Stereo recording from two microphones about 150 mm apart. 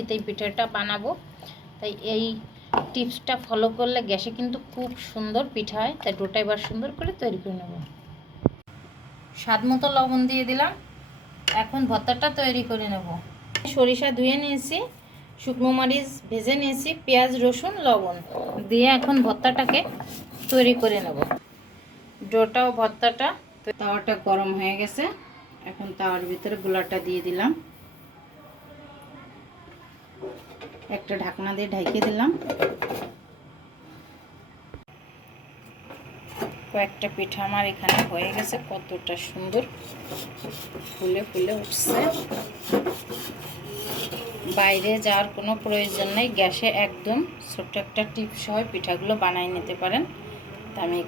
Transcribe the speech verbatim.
এই পিঠাটা বানাবো। তাই এই টিপসটা ফলো করলে গ্যাসে কিন্তু খুব সুন্দর পিঠা হয়। তাই ডোটা এবার সুন্দর করে তৈরি করে নেব। স্বাদ মতো লবণ দিয়ে দিলাম। এখন ভর্তাটা তৈরি করে নেব। সরিষা ধুয়ে নিয়েছি, শুকনো মরিচ ভেজে নিয়েছি, পেঁয়াজ রসুন লবণ দিয়ে এখন ভর্তাটাকে তৈরি করে নেব। ডোটা ও ভর্তাটা তাওয়াটা গরম হয়ে গেছে। এখন তাওয়ার ভিতরে গোলাটা দিয়ে দিলাম, একটা ঢাকনা দিয়ে ঢেকে দিলাম। কয়েকটা পিঠা আমার এখানে হয়ে গেছে, কতটা সুন্দর ফুলে ফুলে উঠছে। বাইরে যাওয়ার কোনো প্রয়োজন নেই, গ্যাসে একদম ছোট্ট একটা টিপস হয় পিঠাগুলো বানিয়ে নিতে পারেন। তা আমি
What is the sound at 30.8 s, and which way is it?
Speech, 45° right (ahead or behind).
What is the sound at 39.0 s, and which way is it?
A woman's voice, 60° left (ahead or behind).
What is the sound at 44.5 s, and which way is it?
A woman's voice, 70° left (ahead or behind).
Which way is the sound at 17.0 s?
40° right (ahead or behind).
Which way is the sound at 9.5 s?
25° right (ahead or behind).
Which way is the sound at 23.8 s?
55° right (ahead or behind).